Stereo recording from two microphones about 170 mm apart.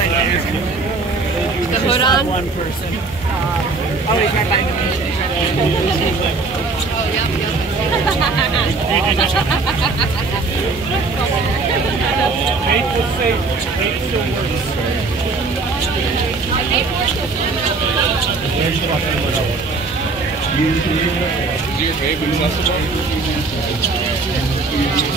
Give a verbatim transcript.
The hood on? One person. Uh, oh, he's right behind me. Oh, yep, yep. Nate will say, Nate still works. Where's the fucking window? Is your vape accessible?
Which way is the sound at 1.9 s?
25° left (ahead or behind).